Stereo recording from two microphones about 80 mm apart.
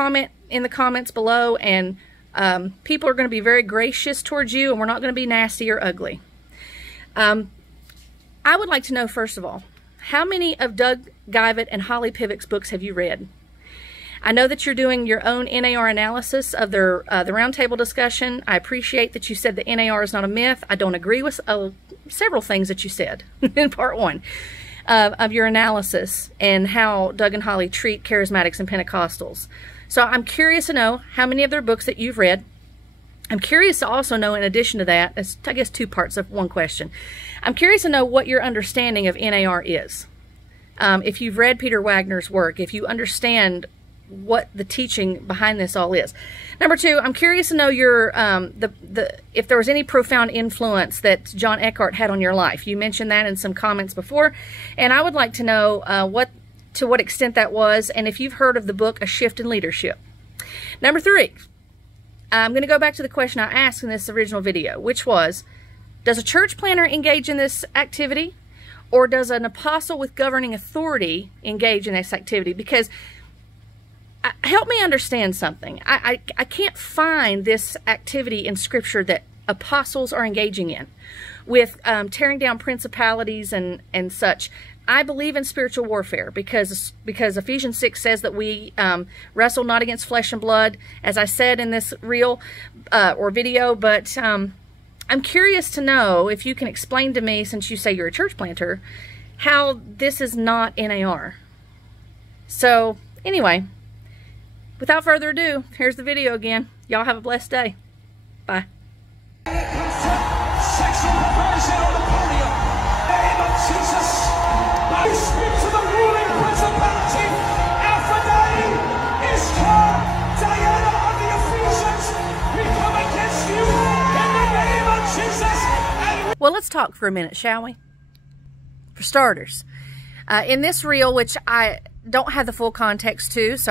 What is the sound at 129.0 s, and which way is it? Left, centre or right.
A woman's voice, left.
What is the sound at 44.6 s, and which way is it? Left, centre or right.
A woman's voice, left.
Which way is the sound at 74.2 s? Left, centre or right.
Left.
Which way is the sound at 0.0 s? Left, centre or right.
Left.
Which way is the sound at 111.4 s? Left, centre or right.
Centre.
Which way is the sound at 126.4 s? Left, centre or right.
Left.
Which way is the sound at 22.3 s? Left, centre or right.
Left.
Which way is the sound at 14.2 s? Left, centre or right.
Left.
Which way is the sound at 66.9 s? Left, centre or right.
Left.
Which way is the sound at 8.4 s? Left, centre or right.
Left.